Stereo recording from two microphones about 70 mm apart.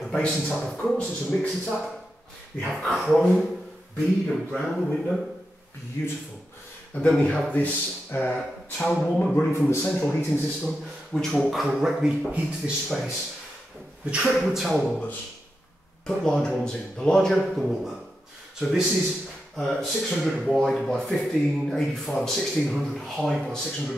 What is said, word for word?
The Basin Tap, of course, is a mixer tap. We have chrome bead around the window, beautiful. And then we have this uh, towel warmer running from the central heating system, which will correctly heat this space. The trick with towel warmers, put large ones in. The larger, the warmer. So this is uh, six hundred wide by fifteen eighty-five, sixteen hundred high by six hundred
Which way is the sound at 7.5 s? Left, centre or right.
Left.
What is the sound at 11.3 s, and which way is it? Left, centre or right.
Speech, centre.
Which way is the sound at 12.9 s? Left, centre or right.
Centre.